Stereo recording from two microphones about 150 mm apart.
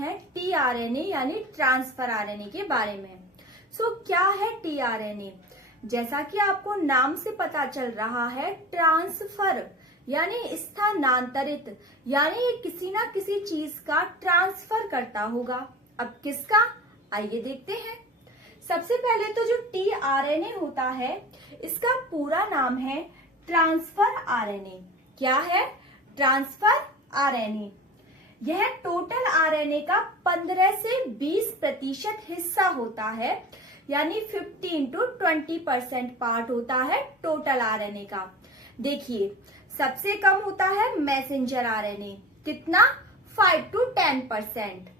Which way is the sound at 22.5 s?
25° right (ahead or behind).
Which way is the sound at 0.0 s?
25° right (ahead or behind).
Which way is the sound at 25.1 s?
30° right (ahead or behind).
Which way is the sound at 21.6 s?
30° right (ahead or behind).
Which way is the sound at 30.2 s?
25° right (ahead or behind).